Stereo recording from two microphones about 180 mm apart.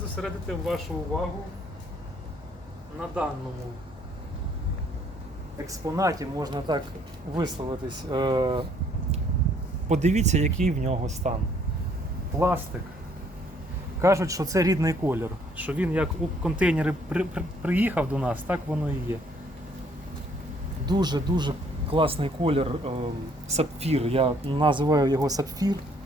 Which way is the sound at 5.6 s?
20° right (ahead or behind).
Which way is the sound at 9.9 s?
40° right (ahead or behind).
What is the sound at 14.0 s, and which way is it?
Speech, 15° right (ahead or behind).